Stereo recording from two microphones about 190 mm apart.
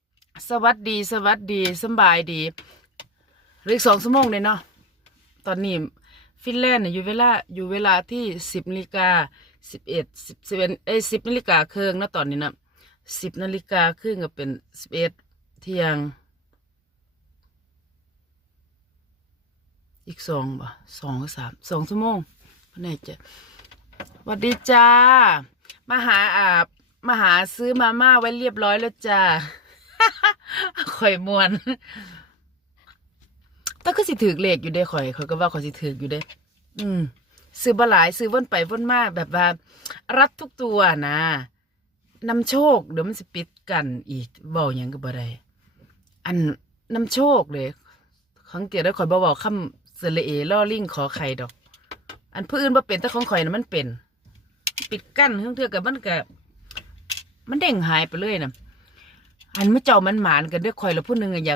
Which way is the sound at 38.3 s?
20° left (ahead or behind).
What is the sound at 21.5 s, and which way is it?
Speech, 30° left (ahead or behind).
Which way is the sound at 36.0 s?
25° left (ahead or behind).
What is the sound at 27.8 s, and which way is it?
Speech, 25° left (ahead or behind).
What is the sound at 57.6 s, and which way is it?
Speech, centre (ahead or behind).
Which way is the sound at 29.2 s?
Centre (ahead or behind).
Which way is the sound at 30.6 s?
20° left (ahead or behind).